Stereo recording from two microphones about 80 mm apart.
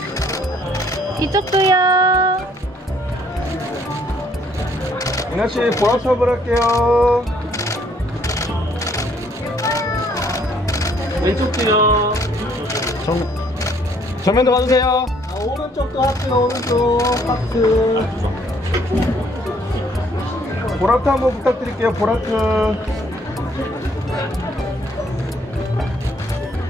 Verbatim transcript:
이쪽도요. 이나씨 보라트 할게요. 왼쪽도요. 정, 정면도 봐주세요. 아, 오른쪽도 할게요. 오른쪽 박스. 보라트 한번 부탁드릴게요. 보라트.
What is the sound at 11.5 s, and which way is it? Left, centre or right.
Speech, left.